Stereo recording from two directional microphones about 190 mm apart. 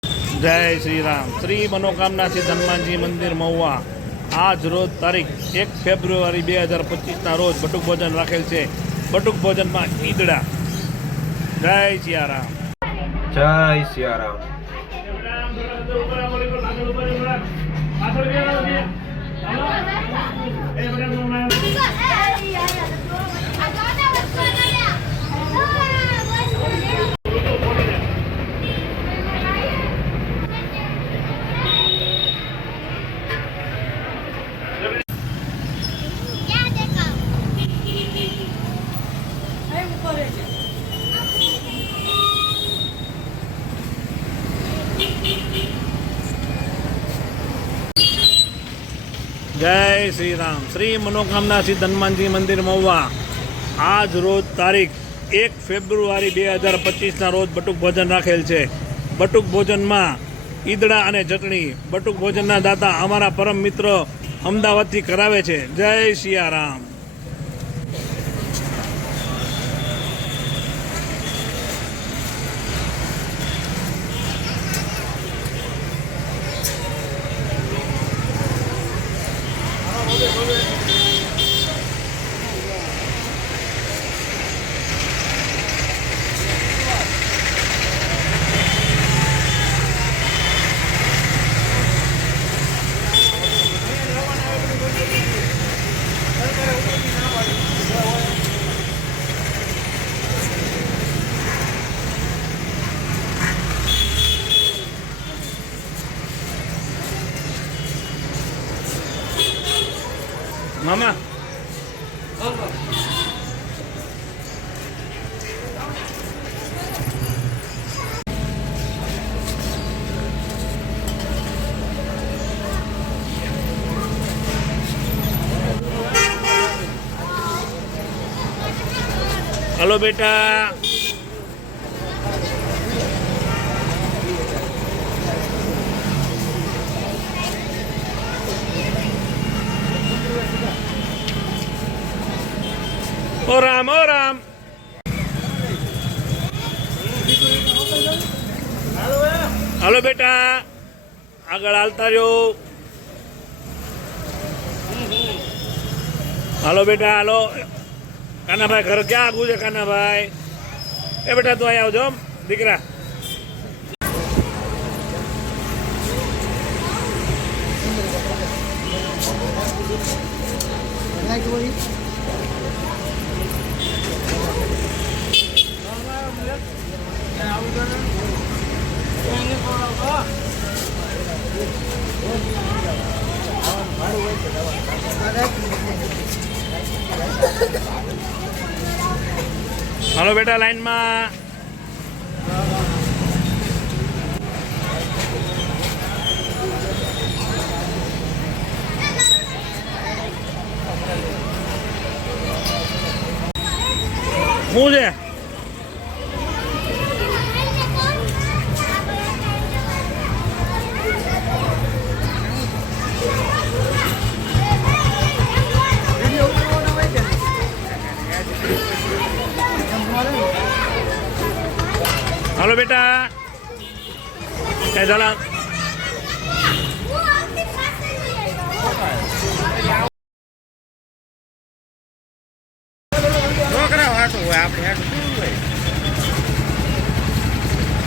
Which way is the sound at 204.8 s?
5° left (ahead or behind).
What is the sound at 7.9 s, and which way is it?
A man's voice, 15° left (ahead or behind).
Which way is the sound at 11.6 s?
15° left (ahead or behind).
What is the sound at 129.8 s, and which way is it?
Speech, centre (ahead or behind).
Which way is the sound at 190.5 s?
10° right (ahead or behind).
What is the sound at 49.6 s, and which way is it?
Speech, centre (ahead or behind).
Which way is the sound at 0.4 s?
10° left (ahead or behind).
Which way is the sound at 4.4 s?
10° left (ahead or behind).